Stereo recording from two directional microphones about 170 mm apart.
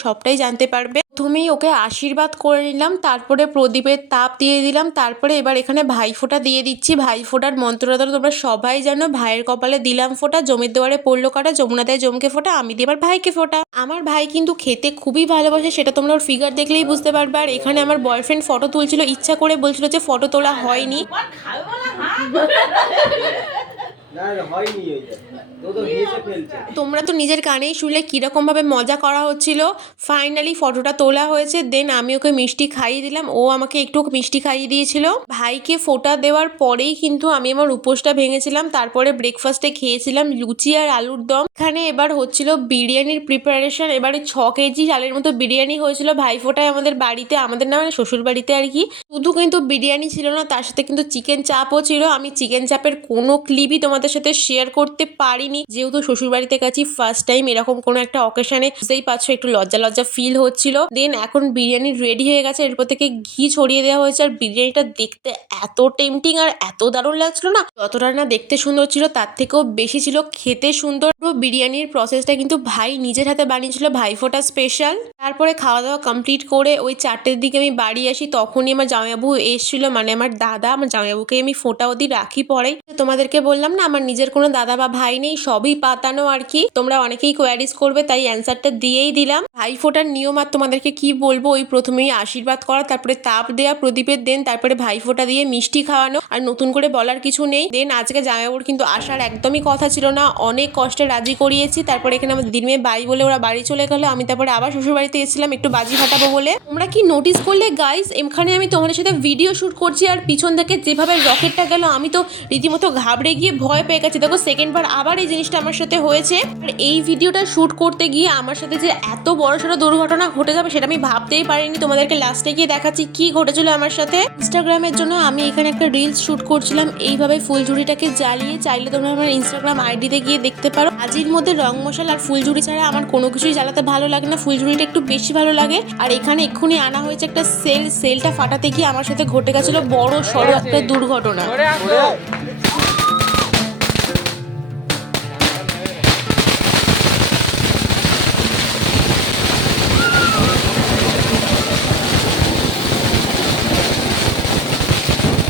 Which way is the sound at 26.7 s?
35° right (ahead or behind).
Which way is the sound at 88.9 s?
40° right (ahead or behind).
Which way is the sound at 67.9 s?
40° right (ahead or behind).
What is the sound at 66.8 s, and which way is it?
A woman's voice, 25° right (ahead or behind).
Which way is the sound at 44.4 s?
35° right (ahead or behind).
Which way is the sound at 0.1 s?
40° right (ahead or behind).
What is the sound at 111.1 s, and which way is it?
A woman's voice, 30° right (ahead or behind).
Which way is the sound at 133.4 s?
40° right (ahead or behind).